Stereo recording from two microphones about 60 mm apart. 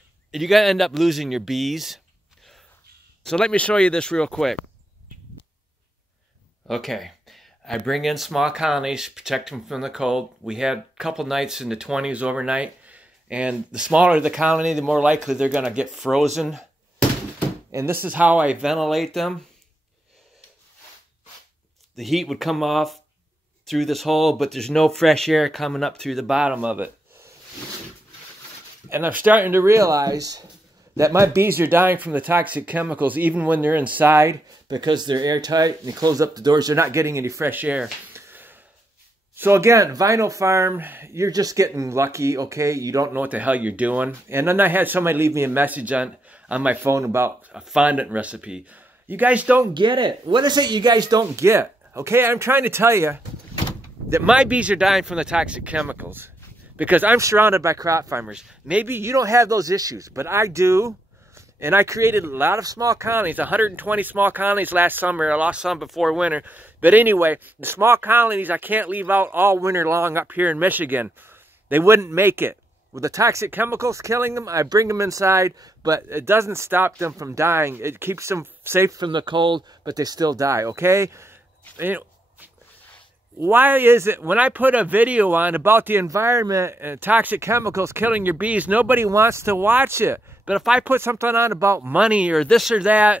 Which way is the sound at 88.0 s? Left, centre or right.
Right.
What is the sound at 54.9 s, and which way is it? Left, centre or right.
Speech, centre.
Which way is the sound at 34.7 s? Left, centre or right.
Right.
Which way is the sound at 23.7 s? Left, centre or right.
Centre.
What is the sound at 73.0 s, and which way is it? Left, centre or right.
Speech, right.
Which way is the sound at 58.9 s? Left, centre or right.
Right.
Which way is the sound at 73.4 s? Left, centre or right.
Right.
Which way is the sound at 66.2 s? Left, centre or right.
Right.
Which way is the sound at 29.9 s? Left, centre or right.
Right.